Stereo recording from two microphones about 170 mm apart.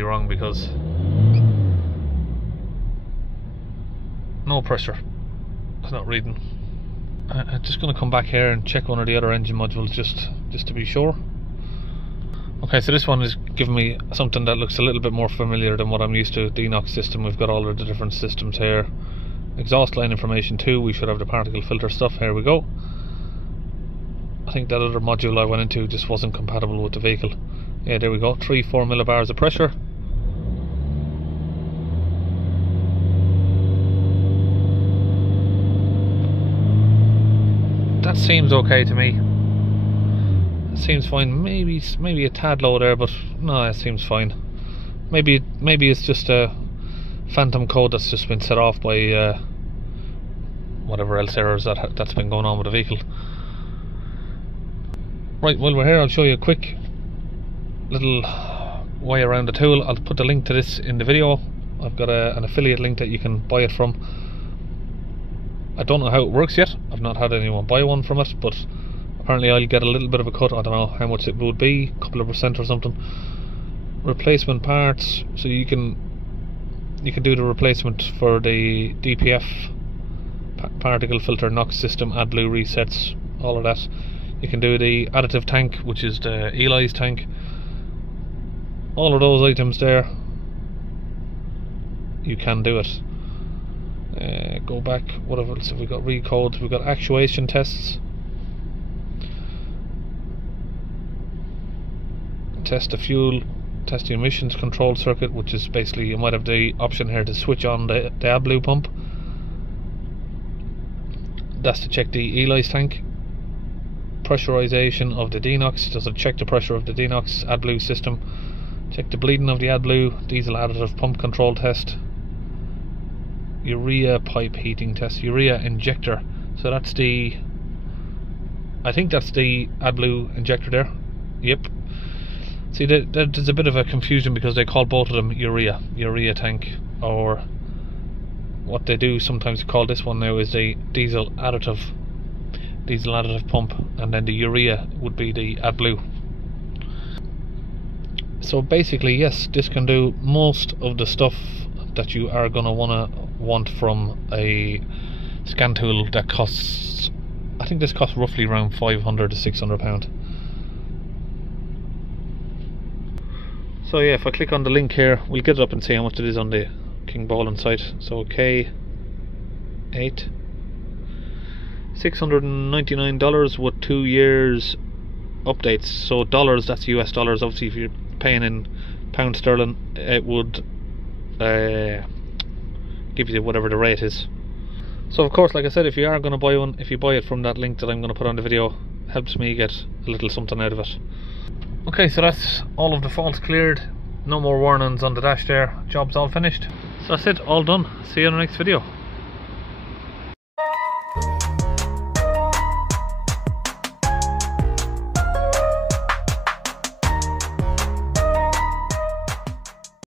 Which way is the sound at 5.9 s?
35° right (ahead or behind).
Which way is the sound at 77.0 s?
50° right (ahead or behind).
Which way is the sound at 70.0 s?
50° right (ahead or behind).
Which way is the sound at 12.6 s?
25° right (ahead or behind).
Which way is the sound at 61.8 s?
50° right (ahead or behind).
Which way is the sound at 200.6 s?
Centre (ahead or behind).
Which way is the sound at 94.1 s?
50° right (ahead or behind).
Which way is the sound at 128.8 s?
45° right (ahead or behind).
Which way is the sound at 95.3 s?
55° right (ahead or behind).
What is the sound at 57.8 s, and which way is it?
A man's voice, 55° right (ahead or behind).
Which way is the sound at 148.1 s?
45° right (ahead or behind).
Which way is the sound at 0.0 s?
5° right (ahead or behind).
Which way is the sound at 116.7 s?
50° right (ahead or behind).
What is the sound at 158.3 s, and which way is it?
Speech, 30° right (ahead or behind).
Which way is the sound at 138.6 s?
45° right (ahead or behind).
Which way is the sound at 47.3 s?
50° right (ahead or behind).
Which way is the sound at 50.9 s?
30° right (ahead or behind).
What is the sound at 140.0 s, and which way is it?
Speech, 45° right (ahead or behind).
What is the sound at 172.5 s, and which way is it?
Speech, 35° right (ahead or behind).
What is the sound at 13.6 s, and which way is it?
Speech, 45° right (ahead or behind).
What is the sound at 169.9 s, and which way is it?
Speech, 35° right (ahead or behind).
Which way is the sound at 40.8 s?
45° right (ahead or behind).